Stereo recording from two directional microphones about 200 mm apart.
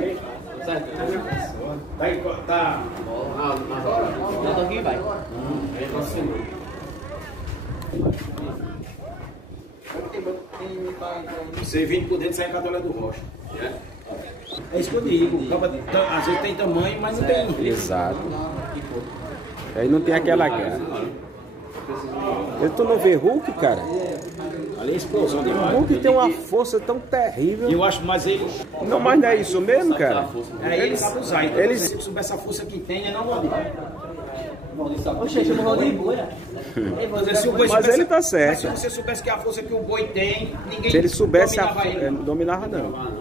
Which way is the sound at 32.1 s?
55° left (ahead or behind).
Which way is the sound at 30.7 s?
55° left (ahead or behind).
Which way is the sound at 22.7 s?
20° right (ahead or behind).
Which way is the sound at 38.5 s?
55° left (ahead or behind).